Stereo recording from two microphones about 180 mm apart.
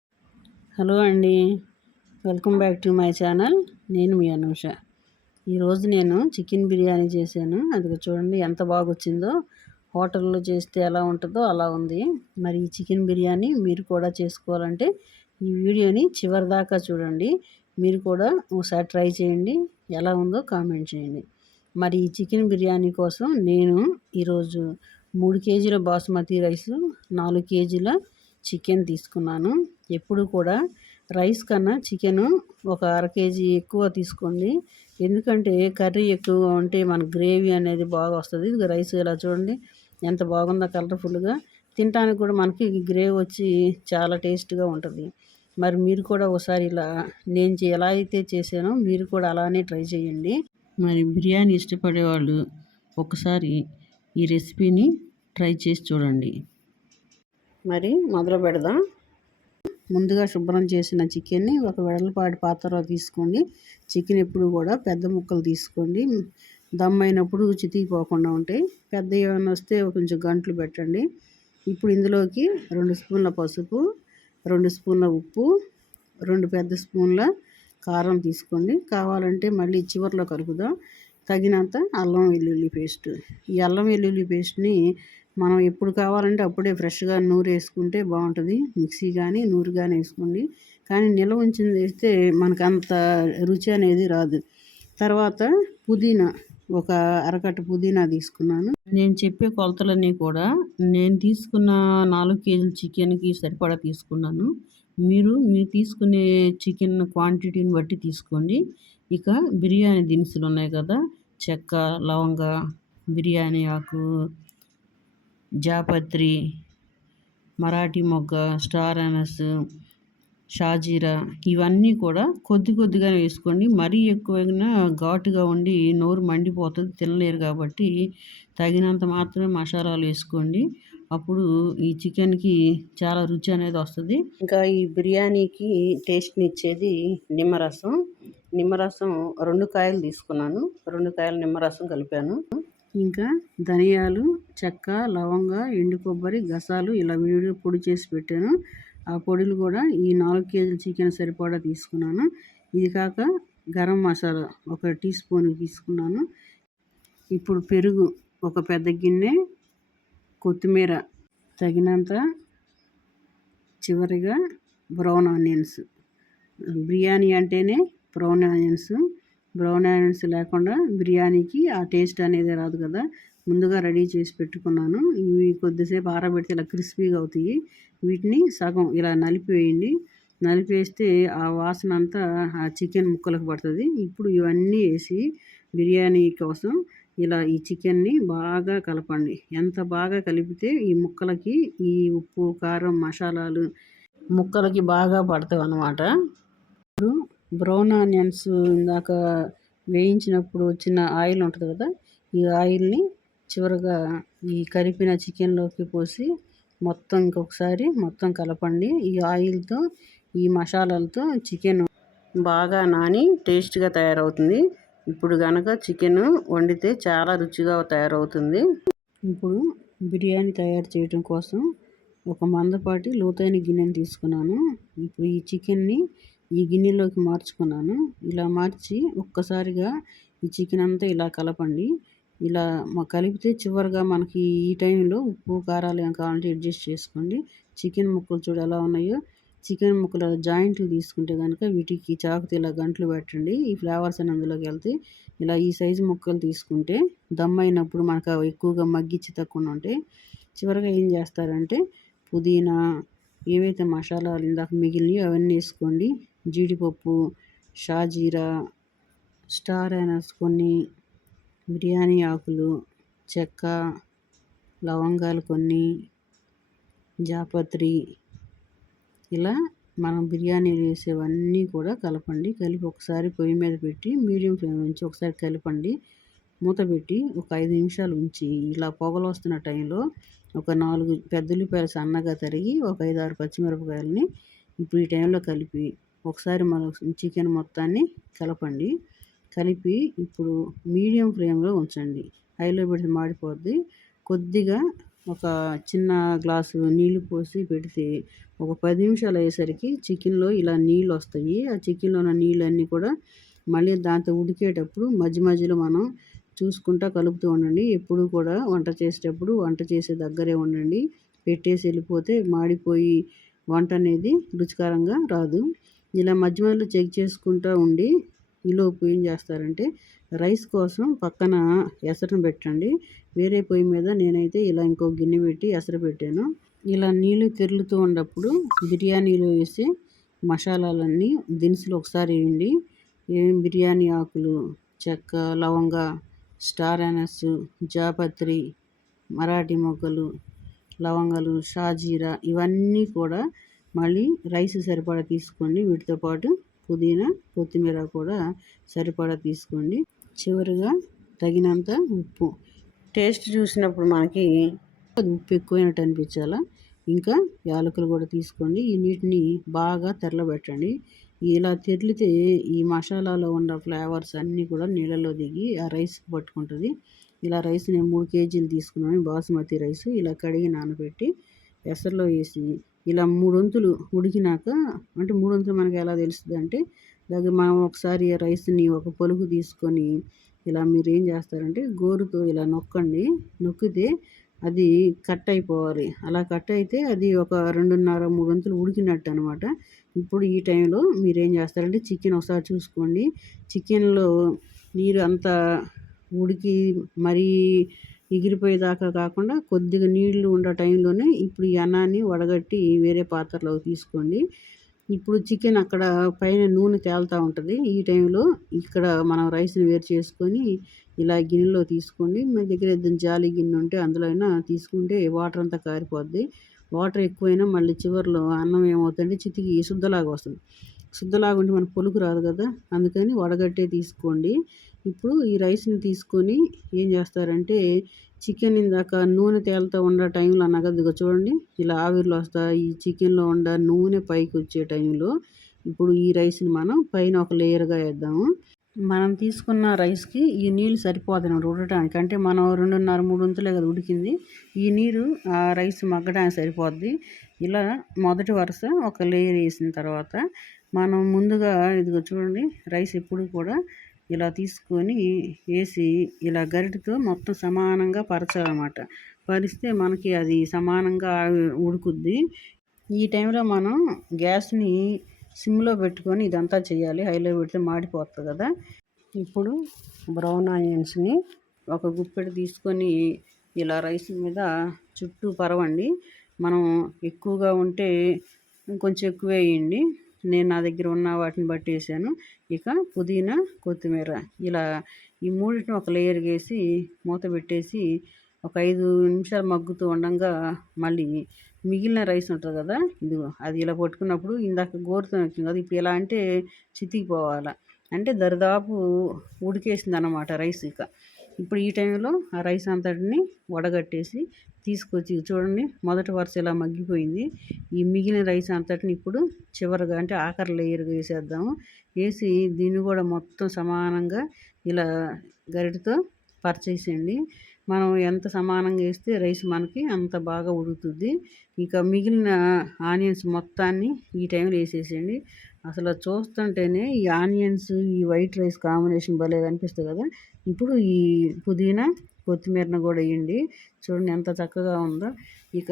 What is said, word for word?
Hello అండి, welcome back to my channel. నేను మీ అనూష. ఈరోజు నేను చికెన్ బిర్యానీ చేశాను. అది చూడండి ఎంత బాగా వచ్చిందో. హోటల్లో చేస్తే ఎలా ఉంటుందో అలా ఉంది. మరి ఈ చికెన్ బిర్యానీ మీరు కూడా చేసుకోవాలంటే ఈ వీడియోని చివరి దాకా చూడండి. మీరు కూడా ఒకసారి ట్రై చేయండి, ఎలా ఉందో కామెంట్ చేయండి. మరి ఈ చికెన్ బిర్యానీ కోసం నేను ఈరోజు మూడు కేజీల బాస్మతి రైస్, నాలుగు కేజీల చికెన్ తీసుకున్నాను. ఎప్పుడు కూడా రైస్ కన్నా చికెను ఒక అర కేజీ ఎక్కువ తీసుకోండి. ఎందుకంటే కర్రీ ఎక్కువగా ఉంటే మన గ్రేవీ అనేది బాగా వస్తుంది. ఇది రైస్ ఇలా చూడండి ఎంత బాగుందో, కలర్ఫుల్గా. తినడానికి కూడా మనకి గ్రేవీ వచ్చి చాలా టేస్ట్గా ఉంటుంది. మరి మీరు కూడా ఒకసారి ఇలా నేను ఎలా అయితే చేశానో మీరు కూడా అలానే ట్రై చేయండి. మరి బిర్యానీ ఇష్టపడేవాళ్ళు ఒకసారి ఈ రెసిపీని ట్రై చేసి చూడండి. మరి మొదలు పెడదాం. ముందుగా శుభ్రం చేసిన చికెన్ని ఒక వెడల్పాటి పాత్రలో తీసుకోండి. చికెన్ ఎప్పుడు కూడా పెద్ద ముక్కలు తీసుకోండి, దమ్ అయినప్పుడు చితికిపోకుండా ఉంటాయి. పెద్ద ఏమైనా వస్తే కొంచెం గంటలు పెట్టండి. ఇప్పుడు ఇందులోకి రెండు స్పూన్ల పసుపు, రెండు స్పూన్ల ఉప్పు, రెండు పెద్ద స్పూన్ల కారం తీసుకోండి. కావాలంటే మళ్ళీ చివరిలో కలుపుదాం. తగినంత అల్లం వెల్లుల్లి పేస్ట్. ఈ అల్లం వెల్లుల్లి పేస్ట్ని మనం ఎప్పుడు కావాలంటే అప్పుడే ఫ్రెష్గా నూరు వేసుకుంటే బాగుంటుంది. మిక్సీ కానీ నూరు కానీ వేసుకోండి. కానీ నిల్వ ఉంచింది వేస్తే మనకు అంత రుచి అనేది రాదు. తర్వాత పుదీనా, ఒక అరకట్ట పుదీనా తీసుకున్నాను. నేను చెప్పే కొలతలన్నీ కూడా నేను తీసుకున్న నాలుగు కేజీల చికెన్కి సరిపడా తీసుకున్నాను. మీరు మీరు తీసుకునే చికెన్ క్వాంటిటీని బట్టి తీసుకోండి. ఇక బిర్యానీ దినుసులు ఉన్నాయి కదా, చెక్క, లవంగ, బిర్యానీ ఆకు, జాపత్రి, మరాఠీ మొగ్గ, స్టార్ అనస్, షాజీరా, ఇవన్నీ కూడా కొద్ది కొద్దిగా వేసుకోండి. మరీ ఎక్కువగా ఘాటుగా ఉండి నోరు మండిపోతుంది, తినలేరు. కాబట్టి తగినంత మాత్రమే మసాలాలు వేసుకోండి. అప్పుడు ఈ చికెన్కి చాలా రుచి అనేది వస్తుంది. ఇంకా ఈ బిర్యానీకి టేస్ట్ని ఇచ్చేది నిమ్మరసం. నిమ్మరసం రెండు కాయలు తీసుకున్నాను. రెండు కాయలు నిమ్మరసం కలిపాను. ఇంకా ధనియాలు, చెక్క, లవంగ, ఎండు కొబ్బరి, గసాలు ఇలా విడిగా పొడి చేసి పెట్టాను. ఆ పొడులు కూడా ఈ నాలుగు కేజీల చికెన్ సరిపడా తీసుకున్నాను. ఇది కాక గరం మసాలా ఒక టీ స్పూన్ తీసుకున్నాను. ఇప్పుడు పెరుగు ఒక పెద్ద గిన్నె, కొత్తిమీర తగినంత, చివరిగా బ్రౌన్ ఆనియన్స్. బిర్యానీ అంటేనే బ్రౌన్ ఆనియన్స్. బ్రౌన్ ఆనియన్స్ లేకుండా బిర్యానీకి ఆ టేస్ట్ అనేది రాదు కదా. ముందుగా రెడీ చేసి పెట్టుకున్నాను. ఇవి కొద్దిసేపు ఆరబెడితే ఇలా క్రిస్పీగా అవుతాయి. వీటిని సగం ఇలా నలిపివేయండి. నలిపేస్తే ఆ వాసన అంతా ఆ చికెన్ ముక్కలకు పడుతుంది. ఇప్పుడు ఇవన్నీ వేసి బిర్యానీ కోసం ఇలా ఈ చికెన్ని బాగా కలపండి. ఎంత బాగా కలిపితే ఈ ముక్కలకి ఈ ఉప్పు, కారం, మసాలాలు ముక్కలకి బాగా పడతాయి అన్నమాట. ఇప్పుడు బ్రౌన్ ఆనియన్స్ ఇందాక వేయించినప్పుడు వచ్చిన ఆయిల్ ఉంటుంది కదా, ఈ ఆయిల్ని చివరిగా ఈ కలిపిన చికెన్లోకి పోసి మొత్తం ఇంకొకసారి మొత్తం కలపండి. ఈ ఆయిల్తో ఈ మసాలాలతో చికెన్ బాగా నాని టేస్ట్గా తయారవుతుంది. ఇప్పుడు కనుక చికెన్ వండితే చాలా రుచిగా తయారవుతుంది. ఇప్పుడు బిర్యానీ తయారు చేయడం కోసం ఒక మందపాటి లోతైన గిన్నెని తీసుకున్నాను. ఇప్పుడు ఈ చికెన్ని ఈ గిన్నెలోకి మార్చుకున్నాను. ఇలా మార్చి ఒక్కసారిగా ఈ చికెన్ అంతా ఇలా కలపండి. ఇలా కలిపితే చివరిగా మనకి ఈ టైంలో ఉప్పు, కారాలు ఏం కావాలంటే అడ్జస్ట్ చేసుకోండి. చికెన్ ముక్కలు చూడు ఎలా ఉన్నాయో. చికెన్ ముక్కల జాయింట్లు తీసుకుంటే కనుక వీటికి చాకుతో ఇలా గంటలు పెట్టండి. ఈ ఫ్లేవర్స్ అని అందులోకి వెళ్తే ఇలా ఈ సైజు ముక్కలు తీసుకుంటే దమ్ అయినప్పుడు మనకు ఎక్కువగా మగ్గిచ్చి తక్కువ ఉంటాయి. చివరిగా ఏం చేస్తారంటే పుదీనా, ఏవైతే మసాలాలు ఇందాక మిగిలినవి అవన్నీ వేసుకోండి. జీడిపప్పు, షాజీరా, స్టార్ అనస్ కొన్ని, బిర్యానీ ఆకులు, చెక్క, లవంగాలు కొన్ని, జాపత్రి, ఇలా మనం బిర్యానీలు వేసేవన్నీ కూడా కలపండి. కలిపి ఒకసారి పొయ్యి మీద పెట్టి మీడియం ఫ్లేమ్ నుంచి ఒకసారి కలపండి. మూత పెట్టి ఒక ఐదు నిమిషాలు ఉంచి ఇలా పొగలు వస్తున్న టైంలో ఒక నాలుగు పెద్ద ఉల్లిపాయలు సన్నగా తరిగి ఒక ఐదు ఆరు పచ్చిమిరపకాయలని ఇప్పుడు ఈ టైంలో కలిపి ఒకసారి మన చికెన్ మొత్తాన్ని కలపండి. కలిపి ఇప్పుడు మీడియం ఫ్లేమ్లో ఉంచండి. హైలో పెడితే మాడిపోద్ది. కొద్దిగా ఒక చిన్న గ్లాసు నీళ్లు పోసి పెడితే ఒక పది నిమిషాలు అయ్యేసరికి చికెన్లో ఇలా నీళ్ళు వస్తాయి. ఆ చికెన్లో ఉన్న నీళ్ళన్నీ కూడా మళ్ళీ దాంతో ఉడికేటప్పుడు మధ్య మధ్యలో మనం చూసుకుంటా కలుపుతూ ఉండండి. ఎప్పుడు కూడా వంట చేసేటప్పుడు వంట చేసే దగ్గరే ఉండండి. పెట్టేసి వెళ్ళిపోతే మాడిపోయి వంట అనేది రుచికరంగా రాదు. ఇలా మధ్య మధ్యలో చెక్ చేసుకుంటూ ఉండి ఈలోపు ఏం చేస్తారంటే రైస్ కోసం పక్కన ఎసరును పెట్టండి. వేరే పొయ్యి మీద నేనైతే ఇలా ఇంకో గిన్నె పెట్టి ఎసరు పెట్టాను. ఇలా నీళ్ళు తెరులుతూ ఉన్నప్పుడు బిర్యానీలో వేసే మసాలాలన్నీ దినుసులు ఒకసారి వేయండి. ఏం బిర్యానీ ఆకులు, చెక్క, లవంగ, స్టార్ అనస్, జాపత్రి, మరాఠీ మొగ్గలు, లవంగాలు, షాజీరా ఇవన్నీ కూడా మళ్ళీ రైస్ సరిపడా తీసుకోండి. వీటితో పాటు పుదీనా, కొత్తిమీర కూడా సరిపడా తీసుకోండి. చివరిగా తగినంత ఉప్పు. టేస్ట్ చూసినప్పుడు మనకి ఉప్పు ఎక్కువైనట్టు అనిపించాలా. ఇంకా యాలకులు కూడా తీసుకోండి. ఈ నీటిని బాగా తెరలబెట్టండి. ఇలా తెరిలితే ఈ మసాలాలో ఉన్న ఫ్లేవర్స్ అన్నీ కూడా నీళ్ళలో దిగి ఆ రైస్కి పట్టుకుంటుంది. ఇలా రైస్ నేను మూడు కేజీలు తీసుకున్నాను, బాసుమతి రైస్. ఇలా కడిగి నానబెట్టి ఎసరులో వేసి ఇలా మూడొంతులు ఉడికినాక, అంటే మూడొంతులు మనకి ఎలా తెలుస్తుంది అంటే దగ్గర మనం ఒకసారి రైస్ని ఒక పొలుగు తీసుకొని ఇలా మీరు ఏం చేస్తారంటే గోరుతో ఇలా నొక్కండి. నొక్కితే అది కట్ అయిపోవాలి. అలా కట్ అయితే అది ఒక రెండున్నర మూడొంతులు ఉడికినట్టు అనమాట. ఇప్పుడు ఈ టైంలో మీరు ఏం చేస్తారంటే చికెన్ ఒకసారి చూసుకోండి. చికెన్లో నీరు అంతా ఉడికి మరీ ఎగిరిపోయేదాకా కాకుండా కొద్దిగా నీళ్లు ఉన్న టైంలోనే ఇప్పుడు ఈ అన్నాన్ని వడగట్టి వేరే పాత్రలో తీసుకోండి. ఇప్పుడు చికెన్ అక్కడ పైన నూనె తేలుతూ ఉంటుంది. ఈ టైంలో ఇక్కడ మనం రైస్ని వేరు చేసుకొని ఇలా గిన్నెలో తీసుకోండి. మీ దగ్గర ఏదైనా జాలి గిన్నె ఉంటే అందులో అయినా తీసుకుంటే వాటర్ అంతా కారిపోద్ది. వాటర్ ఎక్కువైనా మళ్ళీ చివరిలో అన్నం ఏమవుతుందంటే చితికి శుద్ధలాగా వస్తుంది. శుద్ధలాగా ఉంటే మనకు పొలుగు రాదు కదా, అందుకని వడగట్టే తీసుకోండి. ఇప్పుడు ఈ రైస్ని తీసుకొని ఏం చేస్తారంటే చికెన్ ఇందాక నూనె తేలుతూ ఉన్న టైంలో నగదుగా చూడండి ఇలా ఆవిరిలో వస్తా ఈ చికెన్లో ఉండ నూనె పైకి వచ్చే టైంలో ఇప్పుడు ఈ రైస్ని మనం పైన ఒక లేయర్గా వేద్దాము. మనం తీసుకున్న రైస్కి ఈ నీళ్ళు సరిపోతుంది ఉడకడానికి. అంటే మనం రెండున్నర మూడు వంతులే కదా ఉడికింది, ఈ నీరు ఆ రైస్ మగ్గడానికి సరిపోద్ది. ఇలా మొదటి వరుస ఒక లేయర్ వేసిన తర్వాత మనం ముందుగా ఇదిగో చూడండి రైస్ ఎప్పుడు కూడా ఇలా తీసుకొని వేసి ఇలా గరిటెతో మొత్తం సమానంగా పరచాలన్నమాట. పరిస్తే మనకి అది సమానంగా ఉడుకుద్ది. ఈ టైంలో మనం గ్యాస్ని సిమ్లో పెట్టుకొని ఇదంతా చేయాలి. హైలో పెడితే మాడిపోతుంది కదా. ఇప్పుడు బ్రౌన్ ఆనియన్స్ని ఒక గుప్పెడు తీసుకొని ఇలా రైస్ మీద చుట్టూ పరవండి. మనం ఎక్కువగా ఉంటే ఇంకొంచెం ఎక్కువ వేయండి. నేను నా దగ్గర ఉన్న వాటిని బట్టి వేసాను. ఇక పుదీనా, కొత్తిమీర ఇలా ఈ మూడింటిని ఒక లేయర్ వేసి మూత పెట్టేసి ఒక ఐదు నిమిషాలు మగ్గుతూ ఉండగా మళ్ళీ మిగిలిన రైస్ ఉంటుంది కదా, ఇదిగో అది ఇలా పట్టుకున్నప్పుడు ఇందాక గోరుతో వచ్చింది కదా, ఇప్పుడు ఎలా అంటే చితికిపోవాలి. అంటే దరిదాపు ఉడికేసింది అన్నమాట రైస్. ఇక ఇప్పుడు ఈ టైంలో ఆ రైస్ అంతటిని వడగట్టేసి తీసుకొచ్చి చూడండి మొదటి వరుస ఇలా మగ్గిపోయింది. ఈ మిగిలిన రైస్ అంతటిని ఇప్పుడు చివరిగా అంటే ఆఖరి లేయర్గా వేసేద్దాము. వేసి దీన్ని కూడా మొత్తం సమానంగా ఇలా గరిటెతో పరిచేసేయండి. మనం ఎంత సమానంగా వేస్తే రైస్ మనకి అంత బాగా ఉడుకుతుంది. ఇక మిగిలిన ఆనియన్స్ మొత్తాన్ని ఈ టైంలో వేసేసేయండి. అసలు చూస్తుంటేనే ఈ ఆనియన్స్ ఈ వైట్ రైస్ కాంబినేషన్ భలే అనిపిస్తుంది కదా. ఇప్పుడు ఈ పుదీనా, కొత్తిమీరను కూడా వేయండి. చూడండి ఎంత చక్కగా ఉందో. ఇక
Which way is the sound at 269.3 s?
15° left (ahead or behind).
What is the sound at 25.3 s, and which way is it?
Speech, 30° left (ahead or behind).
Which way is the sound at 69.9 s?
15° left (ahead or behind).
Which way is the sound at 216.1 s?
15° left (ahead or behind).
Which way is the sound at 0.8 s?
35° left (ahead or behind).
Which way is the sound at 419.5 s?
15° left (ahead or behind).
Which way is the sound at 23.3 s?
25° left (ahead or behind).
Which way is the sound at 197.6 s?
25° left (ahead or behind).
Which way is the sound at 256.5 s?
15° left (ahead or behind).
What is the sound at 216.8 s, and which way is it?
Speech, 25° left (ahead or behind).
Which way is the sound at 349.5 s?
15° left (ahead or behind).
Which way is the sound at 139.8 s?
15° left (ahead or behind).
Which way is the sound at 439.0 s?
20° left (ahead or behind).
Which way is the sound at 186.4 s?
10° left (ahead or behind).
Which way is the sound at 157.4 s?
15° left (ahead or behind).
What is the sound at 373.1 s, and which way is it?
Speech, 15° left (ahead or behind).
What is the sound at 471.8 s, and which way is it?
Speech, 10° left (ahead or behind).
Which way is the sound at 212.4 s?
30° left (ahead or behind).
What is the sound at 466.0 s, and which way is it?
Speech, 15° left (ahead or behind).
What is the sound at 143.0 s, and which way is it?
Speech, 15° left (ahead or behind).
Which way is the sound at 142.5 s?
Centre (ahead or behind).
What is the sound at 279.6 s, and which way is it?
Speech, 15° left (ahead or behind).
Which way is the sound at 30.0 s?
30° left (ahead or behind).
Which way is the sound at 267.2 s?
15° left (ahead or behind).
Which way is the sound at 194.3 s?
30° left (ahead or behind).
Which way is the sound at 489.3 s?
10° left (ahead or behind).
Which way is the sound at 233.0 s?
15° left (ahead or behind).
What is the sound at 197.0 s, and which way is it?
Speech, centre (ahead or behind).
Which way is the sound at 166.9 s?
15° left (ahead or behind).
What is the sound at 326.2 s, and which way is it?
Speech, 15° left (ahead or behind).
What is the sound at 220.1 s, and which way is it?
Speech, 20° left (ahead or behind).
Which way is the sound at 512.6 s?
5° left (ahead or behind).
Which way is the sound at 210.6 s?
15° left (ahead or behind).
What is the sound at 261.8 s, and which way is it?
Speech, 15° left (ahead or behind).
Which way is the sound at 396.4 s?
15° left (ahead or behind).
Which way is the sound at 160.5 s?
10° left (ahead or behind).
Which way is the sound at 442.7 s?
20° left (ahead or behind).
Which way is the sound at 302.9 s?
15° left (ahead or behind).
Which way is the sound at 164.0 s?
20° left (ahead or behind).